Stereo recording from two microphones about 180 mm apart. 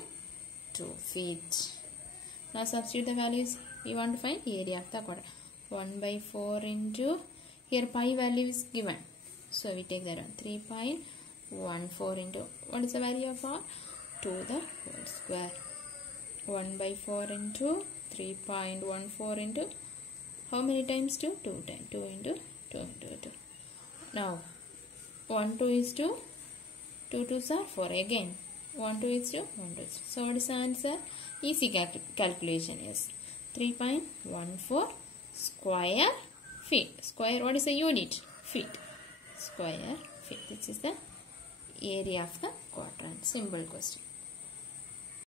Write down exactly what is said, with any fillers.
two feet. Now substitute the values. We want to find area of the quadrant. one by four into, here pi value is given. So we take that one. three point one four into, what is the value of r? two the whole square. one by four into three point one four into, how many times two? two times. two into two into two. Now one two is two. two twos are four. Again one two is two. one two is two. So what is the answer? Easy cal calculation is three point one four square feet. Square, what is the unit? Feet. Square feet. This is the area of the quadrant. Simple question.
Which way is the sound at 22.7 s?
35° left (ahead or behind).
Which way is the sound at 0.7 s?
20° left (ahead or behind).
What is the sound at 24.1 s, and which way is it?
A woman's voice, 30° left (ahead or behind).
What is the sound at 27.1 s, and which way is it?
A woman's voice, 35° left (ahead or behind).